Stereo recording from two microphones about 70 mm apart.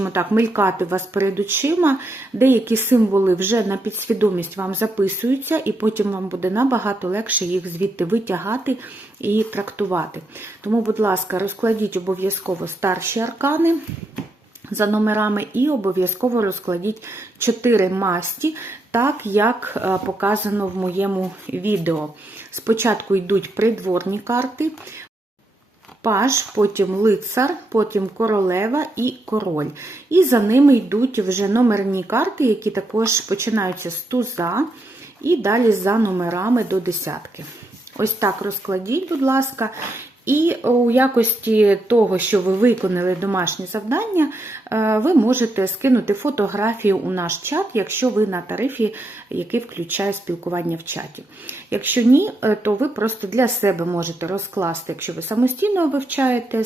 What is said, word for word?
так, мелькати у вас перед очима, деякі символи вже на підсвідомість вам записуються, і потім вам буде набагато легше їх звідти витягати і трактувати. Тому, будь ласка, розкладіть обов'язково старші аркани за номерами і обов'язково розкладіть чотири масті, так як показано в моєму відео. Спочатку йдуть придворні карти, паж, потім лицар, потім королева і король. І за ними йдуть вже номерні карти, які також починаються з туза і далі за номерами до десятки. Ось так розкладіть, будь ласка. І у якості того, що ви виконали домашнє завдання, ви можете скинути фотографію у наш чат, якщо ви на тарифі, який включає спілкування в чаті. Якщо ні, то ви просто для себе можете розкласти, якщо ви самостійно вивчаєте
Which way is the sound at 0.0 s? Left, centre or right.
Right.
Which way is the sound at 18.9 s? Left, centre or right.
Right.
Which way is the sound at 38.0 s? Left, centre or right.
Right.